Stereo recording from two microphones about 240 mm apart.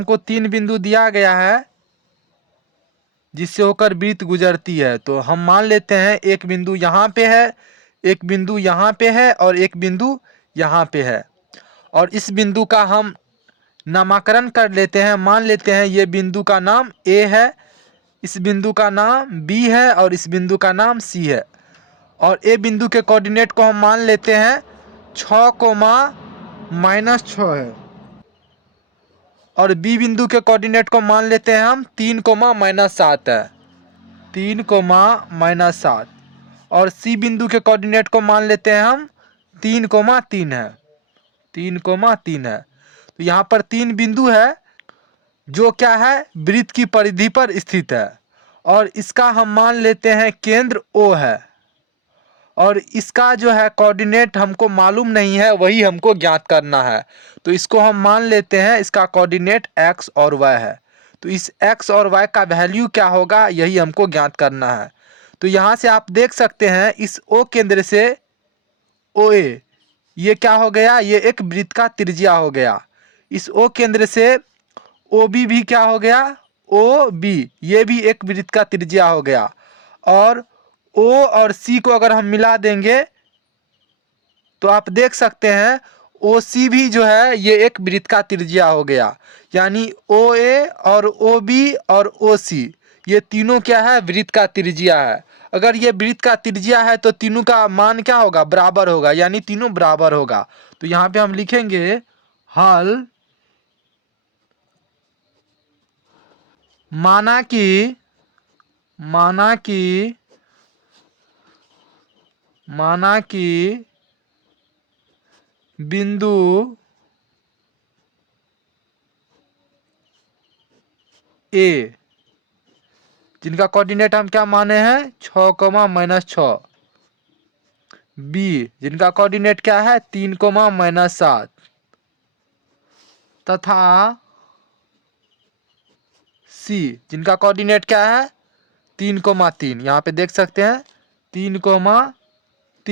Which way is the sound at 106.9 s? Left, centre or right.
Right.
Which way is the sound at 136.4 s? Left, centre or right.
Right.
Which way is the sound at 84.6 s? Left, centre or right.
Right.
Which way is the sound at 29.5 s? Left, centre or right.
Right.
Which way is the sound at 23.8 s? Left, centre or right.
Right.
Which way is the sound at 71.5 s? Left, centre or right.
Right.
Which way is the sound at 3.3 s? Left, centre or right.
Right.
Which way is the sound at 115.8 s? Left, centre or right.
Right.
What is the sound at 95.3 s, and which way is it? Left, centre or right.
Speech, right.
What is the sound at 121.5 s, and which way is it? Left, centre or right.
Speech, right.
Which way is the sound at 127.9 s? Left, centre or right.
Right.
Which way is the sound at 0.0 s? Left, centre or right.
Right.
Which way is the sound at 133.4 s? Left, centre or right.
Right.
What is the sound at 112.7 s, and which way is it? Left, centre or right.
Speech, right.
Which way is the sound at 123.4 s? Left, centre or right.
Right.